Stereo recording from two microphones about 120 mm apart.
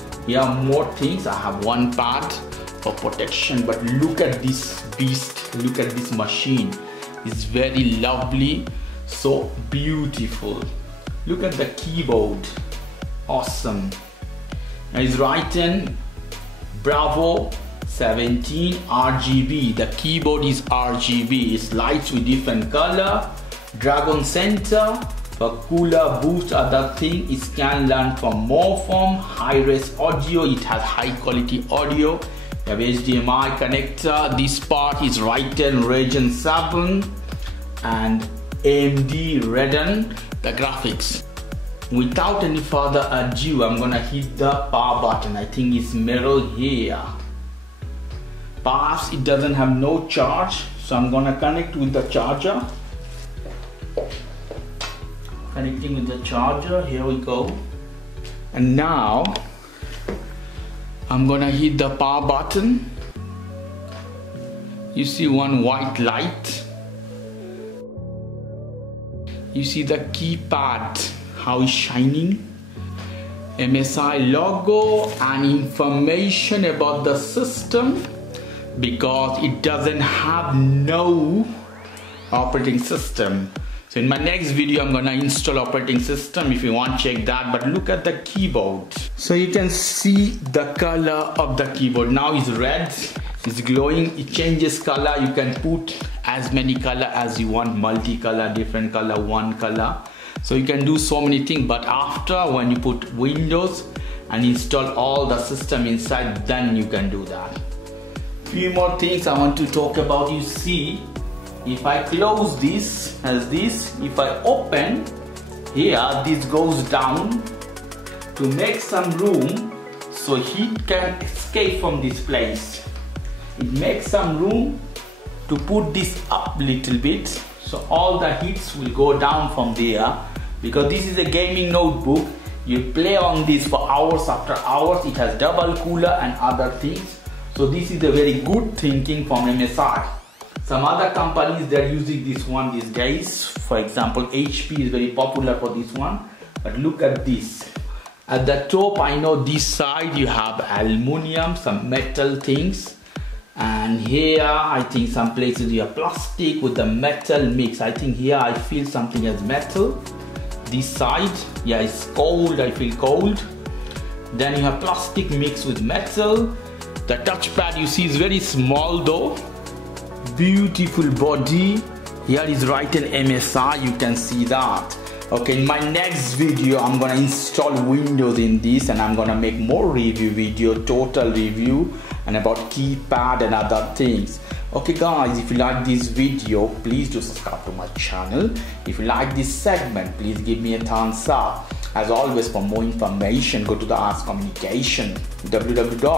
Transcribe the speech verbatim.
Here are more things. I have one pad for protection, but look at this beast. Look at this machine. It's very lovely, so beautiful. Look at the keyboard. Awesome. Now it's written Bravo seventeen R G B. The keyboard is R G B. It's lights with different color. Dragon Center for cooler boost. Other thing is can learn from more from high-res audio. It has high quality audio. You have H D M I connector. This part is Ryzen Ryzen seven and A M D Radeon. The graphics. Without any further ado, I'm gonna hit the power button. I think it's middle here. Perhaps it doesn't have no charge, so I'm gonna connect with the charger. Connecting with the charger, here we go. And now I'm gonna hit the power button. You see one white light. You see the keypad, how it's shining. M S I logo and information about the system, because it doesn't have no operating system. So in my next video, I'm gonna install operating system if you want to check that. But look at the keyboard. So you can see the color of the keyboard. Now it's red, it's glowing, it changes color. You can put as many color as you want, multicolor, different color, one color. So you can do so many things, but after when you put Windows and install all the system inside, then you can do that. Few more things I want to talk about. You see, if I close this as this, if I open here, this goes down to make some room so heat can escape from this place. It makes some room to put this up little bit, so all the heats will go down from there. Because this is a gaming notebook, you play on this for hours after hours. It has double cooler and other things. So this is a very good thinking from M S I. Some other companies, they're using this one these days. For example, H P is very popular for this one. But look at this. At the top, I know this side you have aluminum, some metal things. And here, I think some places you have plastic with the metal mix. I think here I feel something as metal. This side, yeah, it's cold, I feel cold. Then you have plastic mixed with metal. The touchpad you see is very small though. Beautiful body. Here is written M S I, you can see that. Okay, in my next video, I'm gonna install Windows in this and I'm gonna make more review video, total review, and about keypad and other things. Okay guys, if you like this video, please do subscribe to my channel. If you like this segment, please give me a thumbs up. As always, for more information, go to the Ask Communication, w w w dot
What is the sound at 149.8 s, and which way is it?
Speech, 45° left (ahead or behind).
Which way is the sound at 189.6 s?
Centre (ahead or behind).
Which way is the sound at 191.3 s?
30° left (ahead or behind).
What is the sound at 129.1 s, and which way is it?
Speech, 15° right (ahead or behind).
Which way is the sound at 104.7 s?
50° left (ahead or behind).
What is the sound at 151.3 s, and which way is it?
Speech, 40° left (ahead or behind).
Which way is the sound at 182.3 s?
25° left (ahead or behind).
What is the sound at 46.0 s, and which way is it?
Speech, 5° left (ahead or behind).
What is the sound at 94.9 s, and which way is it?
Speech, 45° left (ahead or behind).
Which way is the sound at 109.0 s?
30° right (ahead or behind).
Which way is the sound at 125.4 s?
20° right (ahead or behind).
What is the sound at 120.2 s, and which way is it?
Speech, 15° right (ahead or behind).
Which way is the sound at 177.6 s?
25° left (ahead or behind).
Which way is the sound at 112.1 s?
15° right (ahead or behind).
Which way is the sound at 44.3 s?
25° left (ahead or behind).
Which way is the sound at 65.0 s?
40° left (ahead or behind).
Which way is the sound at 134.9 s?
15° right (ahead or behind).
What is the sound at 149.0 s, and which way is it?
Speech, 30° left (ahead or behind).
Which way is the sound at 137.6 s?
15° right (ahead or behind).